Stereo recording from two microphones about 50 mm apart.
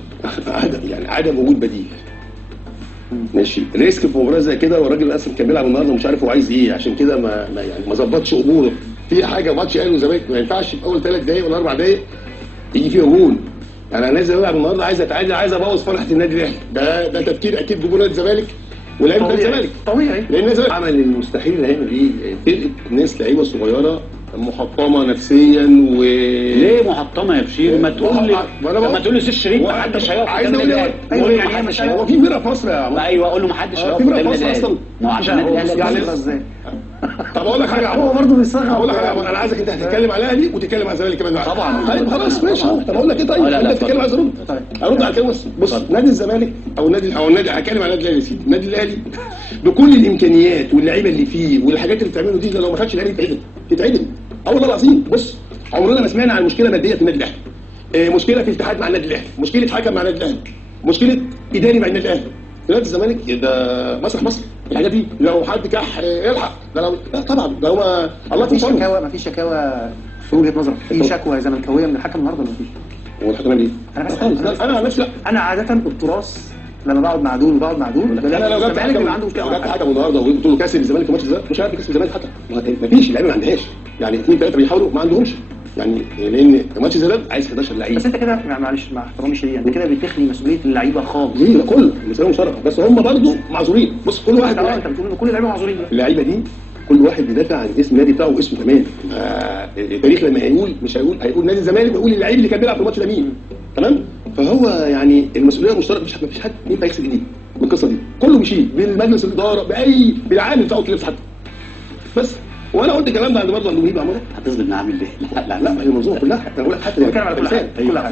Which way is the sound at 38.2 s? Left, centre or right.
Left.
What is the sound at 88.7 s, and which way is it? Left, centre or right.
A man's voice, left.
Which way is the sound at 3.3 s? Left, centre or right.
Left.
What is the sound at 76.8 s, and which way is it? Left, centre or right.
A man's voice, left.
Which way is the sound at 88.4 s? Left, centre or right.
Left.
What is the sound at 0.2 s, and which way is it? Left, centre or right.
A man's voice, left.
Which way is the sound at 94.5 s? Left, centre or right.
Left.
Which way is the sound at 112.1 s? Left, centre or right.
Left.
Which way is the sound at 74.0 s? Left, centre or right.
Left.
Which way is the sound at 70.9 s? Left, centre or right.
Left.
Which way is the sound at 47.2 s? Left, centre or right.
Left.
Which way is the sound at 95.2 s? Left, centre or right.
Left.